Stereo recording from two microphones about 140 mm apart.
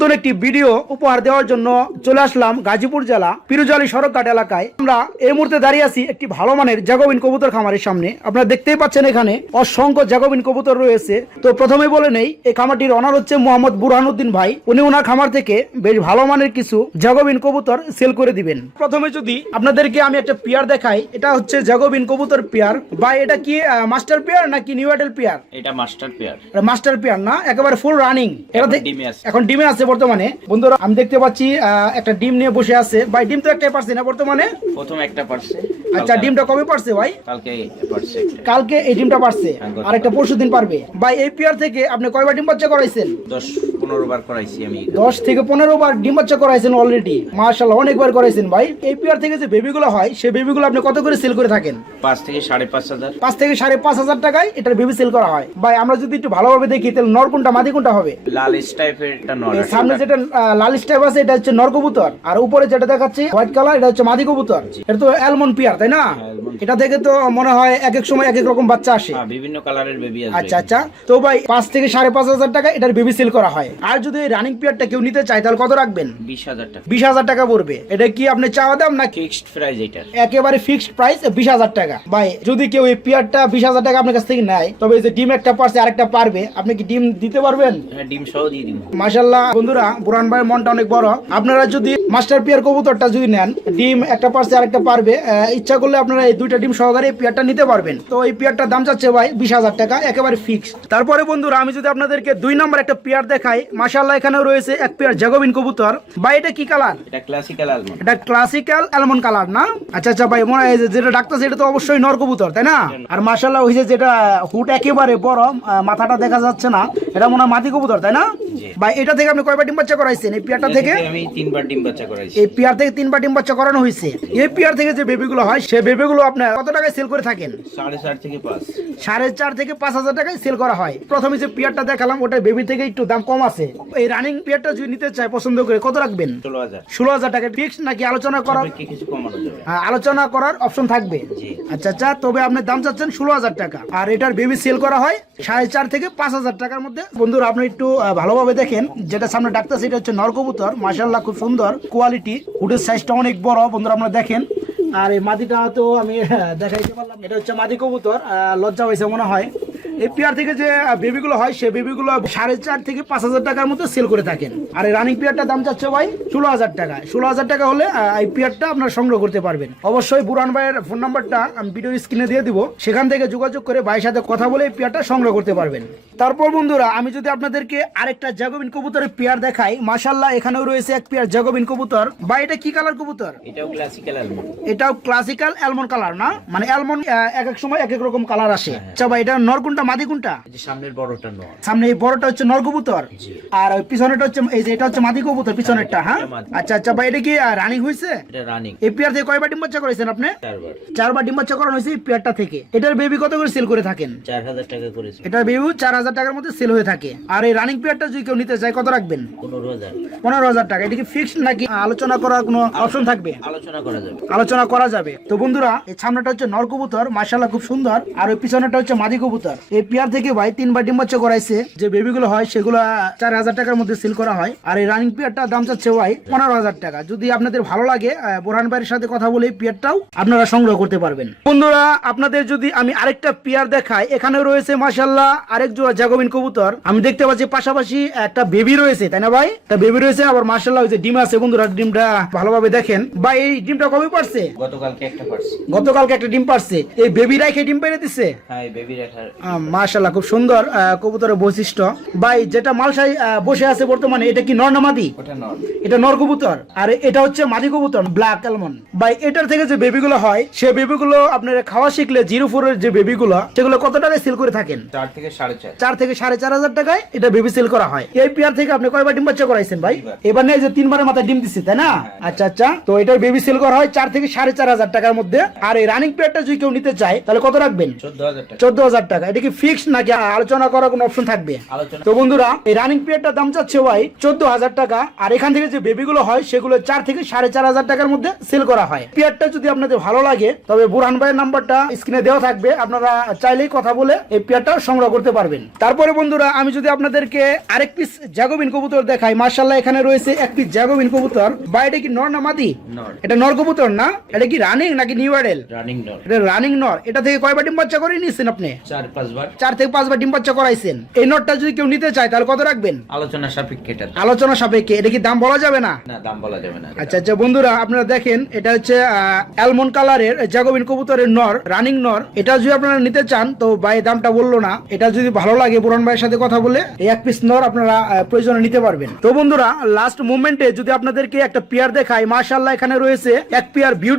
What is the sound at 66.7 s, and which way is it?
Speech, centre (ahead or behind).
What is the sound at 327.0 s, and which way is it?
Speech, 15° right (ahead or behind).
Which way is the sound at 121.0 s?
60° left (ahead or behind).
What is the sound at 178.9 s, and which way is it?
Speech, 20° right (ahead or behind).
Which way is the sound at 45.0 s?
10° right (ahead or behind).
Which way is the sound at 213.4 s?
55° left (ahead or behind).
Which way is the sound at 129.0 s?
Centre (ahead or behind).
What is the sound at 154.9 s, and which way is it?
Speech, 40° right (ahead or behind).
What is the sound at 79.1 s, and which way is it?
Speech, 45° left (ahead or behind).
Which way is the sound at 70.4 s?
Centre (ahead or behind).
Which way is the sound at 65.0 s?
35° right (ahead or behind).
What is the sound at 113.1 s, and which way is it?
A man's voice, 10° right (ahead or behind).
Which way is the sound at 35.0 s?
25° left (ahead or behind).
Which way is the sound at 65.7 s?
10° right (ahead or behind).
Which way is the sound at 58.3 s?
20° left (ahead or behind).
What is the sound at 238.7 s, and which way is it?
Speech, 15° right (ahead or behind).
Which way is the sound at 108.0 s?
5° left (ahead or behind).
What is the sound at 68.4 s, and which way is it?
Speech, 20° right (ahead or behind).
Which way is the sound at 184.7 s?
Centre (ahead or behind).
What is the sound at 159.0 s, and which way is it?
Speech, 10° right (ahead or behind).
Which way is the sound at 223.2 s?
10° left (ahead or behind).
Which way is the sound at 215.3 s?
Centre (ahead or behind).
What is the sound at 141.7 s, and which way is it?
Speech, centre (ahead or behind).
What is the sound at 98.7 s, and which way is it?
Speech, 30° right (ahead or behind).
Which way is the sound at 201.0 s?
15° right (ahead or behind).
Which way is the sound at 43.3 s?
35° left (ahead or behind).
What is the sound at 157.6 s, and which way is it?
Speech, 40° right (ahead or behind).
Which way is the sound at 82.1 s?
50° right (ahead or behind).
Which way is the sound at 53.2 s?
Centre (ahead or behind).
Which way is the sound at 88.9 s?
5° right (ahead or behind).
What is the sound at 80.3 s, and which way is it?
Speech, 45° right (ahead or behind).